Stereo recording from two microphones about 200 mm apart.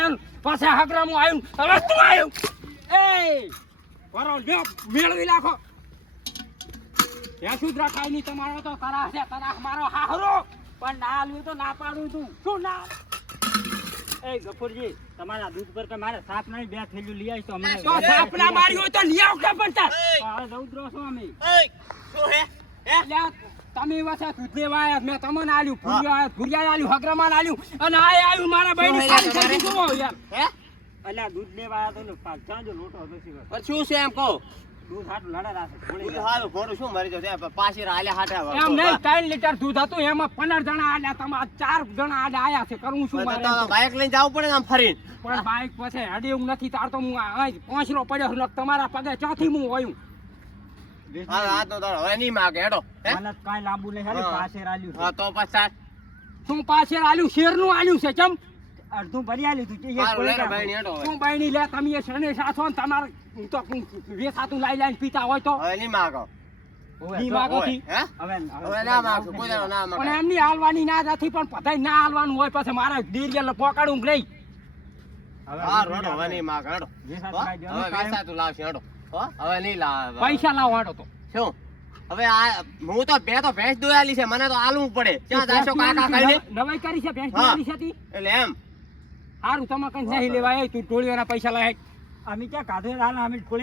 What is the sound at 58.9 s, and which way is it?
Speech, 20° right (ahead or behind).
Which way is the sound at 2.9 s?
25° right (ahead or behind).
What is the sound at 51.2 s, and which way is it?
Speech, 15° right (ahead or behind).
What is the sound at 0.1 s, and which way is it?
Speech, 5° right (ahead or behind).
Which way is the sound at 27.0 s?
50° right (ahead or behind).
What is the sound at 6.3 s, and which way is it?
Music, 25° left (ahead or behind).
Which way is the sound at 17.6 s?
50° right (ahead or behind).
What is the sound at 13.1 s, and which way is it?
Music, 15° right (ahead or behind).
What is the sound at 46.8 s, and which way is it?
Speech, 5° right (ahead or behind).